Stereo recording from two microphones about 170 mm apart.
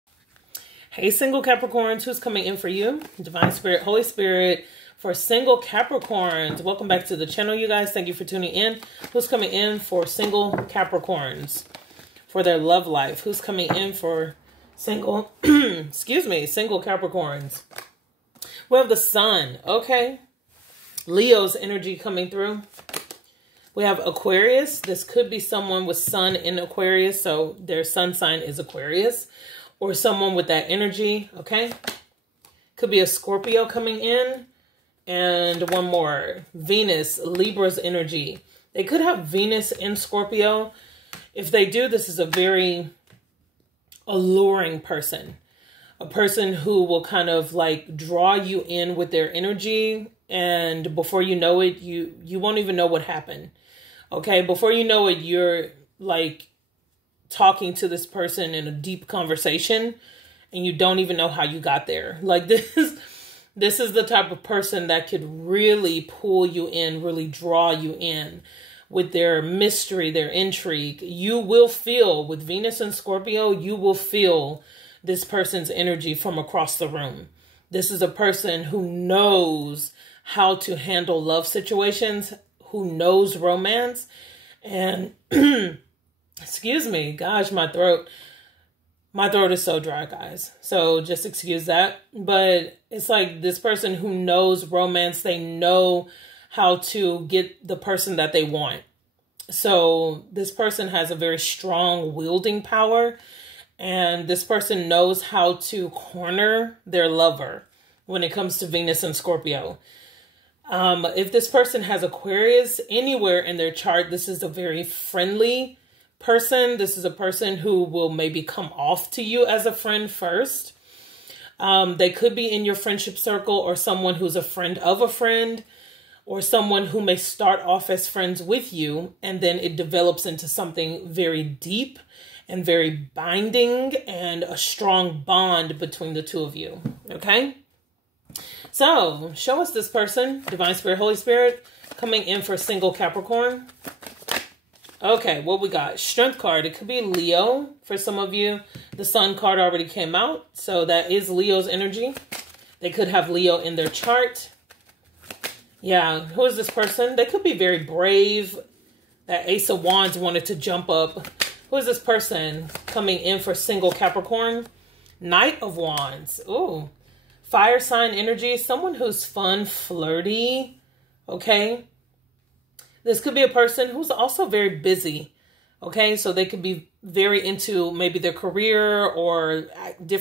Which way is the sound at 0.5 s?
30° right (ahead or behind).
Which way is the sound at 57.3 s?
30° right (ahead or behind).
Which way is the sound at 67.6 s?
25° right (ahead or behind).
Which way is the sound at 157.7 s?
30° right (ahead or behind).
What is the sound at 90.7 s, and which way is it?
Speech, 25° right (ahead or behind).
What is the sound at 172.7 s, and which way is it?
Speech, 25° right (ahead or behind).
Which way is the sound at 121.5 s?
25° right (ahead or behind).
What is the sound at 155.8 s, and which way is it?
Speech, 30° right (ahead or behind).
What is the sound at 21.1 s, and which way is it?
Speech, 30° right (ahead or behind).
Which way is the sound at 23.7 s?
30° right (ahead or behind).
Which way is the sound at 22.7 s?
Centre (ahead or behind).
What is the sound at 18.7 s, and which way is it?
Speech, 30° right (ahead or behind).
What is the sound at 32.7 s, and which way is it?
Speech, 25° right (ahead or behind).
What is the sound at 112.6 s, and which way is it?
Speech, 25° right (ahead or behind).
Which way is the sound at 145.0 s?
30° right (ahead or behind).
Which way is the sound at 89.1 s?
25° right (ahead or behind).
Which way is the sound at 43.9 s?
30° right (ahead or behind).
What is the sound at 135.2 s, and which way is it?
Speech, 25° right (ahead or behind).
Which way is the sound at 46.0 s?
30° right (ahead or behind).